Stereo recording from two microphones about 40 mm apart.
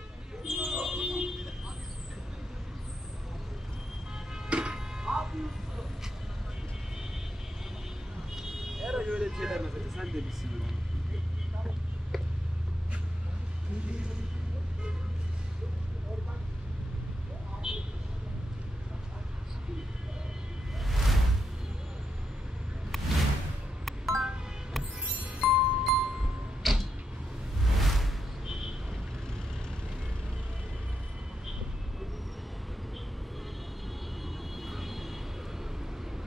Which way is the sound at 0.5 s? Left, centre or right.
Centre.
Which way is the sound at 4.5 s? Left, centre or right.
Right.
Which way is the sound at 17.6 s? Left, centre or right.
Centre.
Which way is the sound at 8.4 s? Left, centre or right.
Centre.